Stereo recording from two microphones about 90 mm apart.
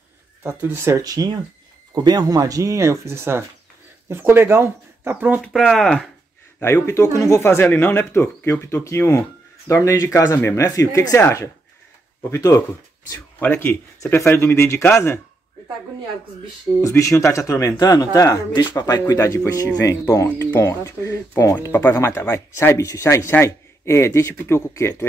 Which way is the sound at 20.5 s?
35° left (ahead or behind).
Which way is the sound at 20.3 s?
15° left (ahead or behind).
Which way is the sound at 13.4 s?
20° left (ahead or behind).